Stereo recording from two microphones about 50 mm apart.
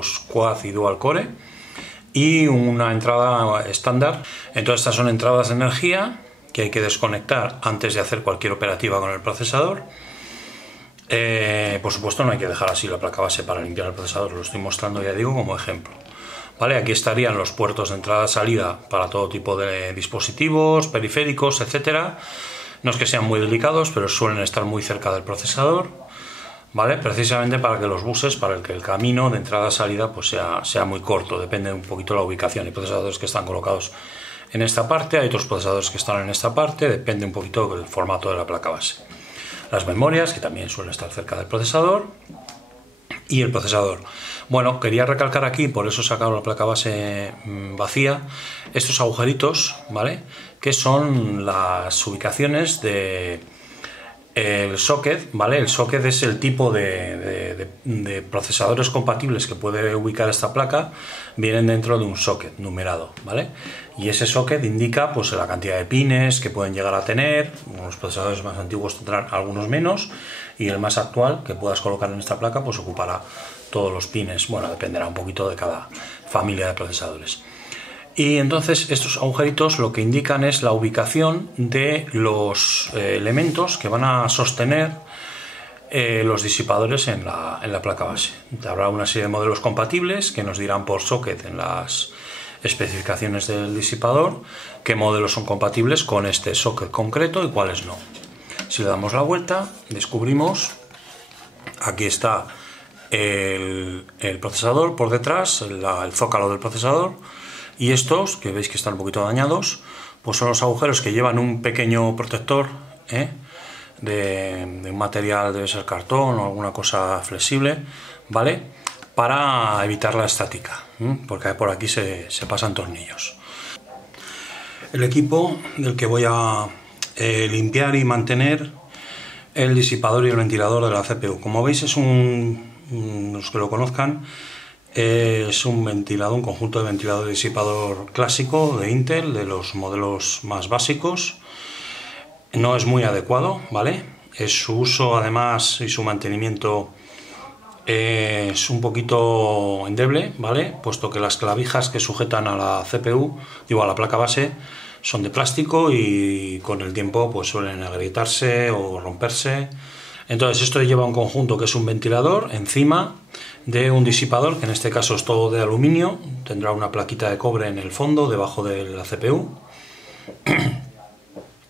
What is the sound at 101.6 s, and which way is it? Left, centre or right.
Speech, centre.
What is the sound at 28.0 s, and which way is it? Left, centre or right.
Speech, right.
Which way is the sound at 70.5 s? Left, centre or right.
Centre.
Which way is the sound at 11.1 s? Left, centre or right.
Centre.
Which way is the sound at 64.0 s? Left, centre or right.
Right.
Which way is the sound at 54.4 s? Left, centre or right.
Centre.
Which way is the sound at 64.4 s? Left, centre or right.
Right.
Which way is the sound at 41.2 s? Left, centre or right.
Centre.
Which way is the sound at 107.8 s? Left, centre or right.
Centre.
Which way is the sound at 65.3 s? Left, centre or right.
Centre.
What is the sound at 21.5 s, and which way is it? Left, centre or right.
Speech, centre.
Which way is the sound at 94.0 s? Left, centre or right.
Centre.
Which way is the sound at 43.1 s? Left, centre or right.
Centre.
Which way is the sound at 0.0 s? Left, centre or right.
Centre.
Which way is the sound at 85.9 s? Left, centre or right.
Centre.